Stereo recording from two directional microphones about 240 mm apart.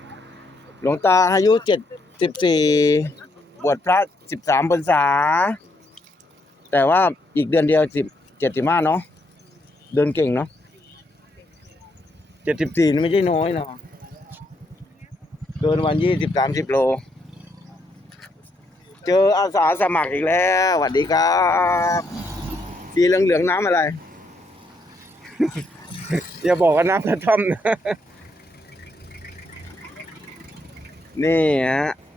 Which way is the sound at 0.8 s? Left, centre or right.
Centre.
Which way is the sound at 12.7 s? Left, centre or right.
Centre.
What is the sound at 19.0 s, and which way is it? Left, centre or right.
Speech, centre.